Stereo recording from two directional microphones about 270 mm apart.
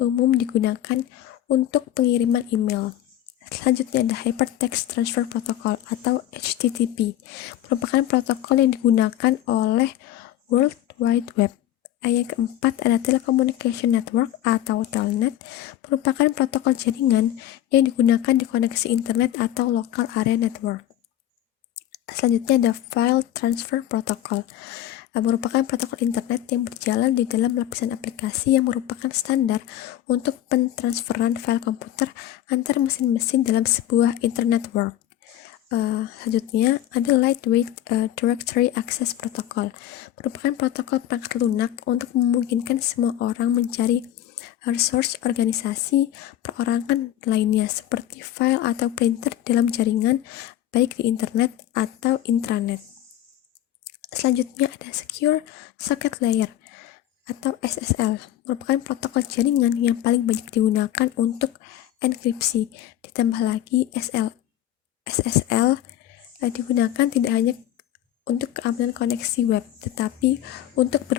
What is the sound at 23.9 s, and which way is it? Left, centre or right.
Speech, left.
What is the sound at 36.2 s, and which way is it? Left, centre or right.
Speech, left.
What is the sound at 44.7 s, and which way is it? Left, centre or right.
Speech, left.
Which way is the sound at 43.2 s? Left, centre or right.
Left.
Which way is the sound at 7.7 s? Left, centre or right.
Left.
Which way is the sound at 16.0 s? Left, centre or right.
Left.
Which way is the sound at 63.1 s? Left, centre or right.
Left.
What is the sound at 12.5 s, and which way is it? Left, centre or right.
Speech, left.